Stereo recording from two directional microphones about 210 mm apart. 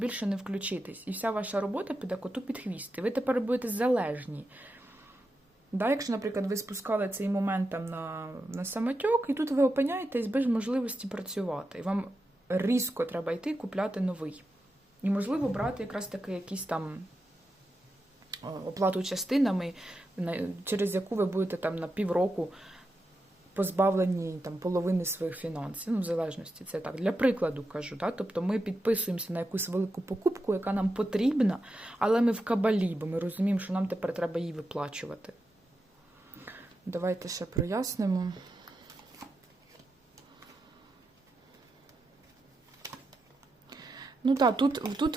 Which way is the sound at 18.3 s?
15° right (ahead or behind).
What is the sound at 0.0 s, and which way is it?
Speech, 5° right (ahead or behind).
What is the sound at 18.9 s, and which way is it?
Speech, centre (ahead or behind).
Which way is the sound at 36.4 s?
10° right (ahead or behind).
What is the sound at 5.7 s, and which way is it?
Speech, 10° right (ahead or behind).